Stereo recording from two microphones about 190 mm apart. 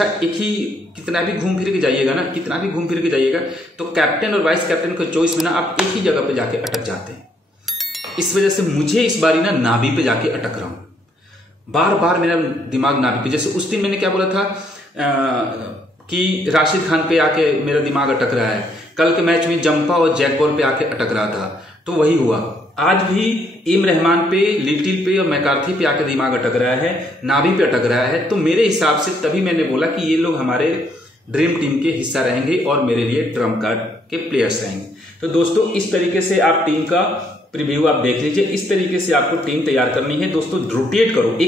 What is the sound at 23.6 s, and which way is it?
A man's voice, centre (ahead or behind).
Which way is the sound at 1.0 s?
5° right (ahead or behind).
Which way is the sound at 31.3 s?
5° right (ahead or behind).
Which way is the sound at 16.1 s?
5° right (ahead or behind).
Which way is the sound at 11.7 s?
5° right (ahead or behind).